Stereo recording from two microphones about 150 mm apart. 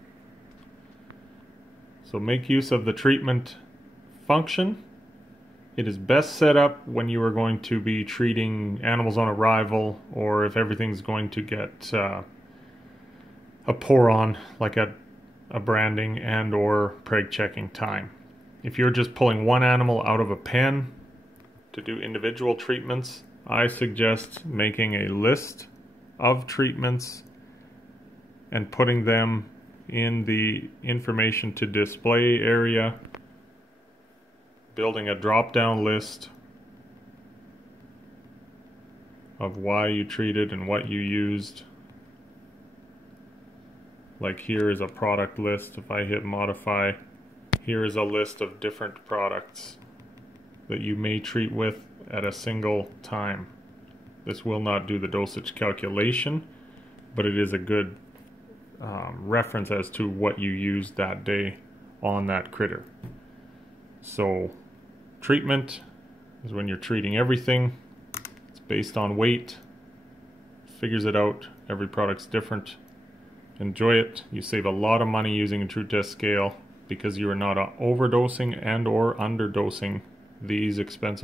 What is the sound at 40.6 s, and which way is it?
Speech, 5° left (ahead or behind).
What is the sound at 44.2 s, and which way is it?
Speech, 10° left (ahead or behind).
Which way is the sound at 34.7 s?
5° left (ahead or behind).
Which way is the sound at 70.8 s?
Centre (ahead or behind).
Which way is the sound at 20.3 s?
Centre (ahead or behind).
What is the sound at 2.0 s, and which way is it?
Speech, centre (ahead or behind).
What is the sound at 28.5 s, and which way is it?
Speech, 20° left (ahead or behind).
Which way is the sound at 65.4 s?
5° right (ahead or behind).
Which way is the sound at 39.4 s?
5° left (ahead or behind).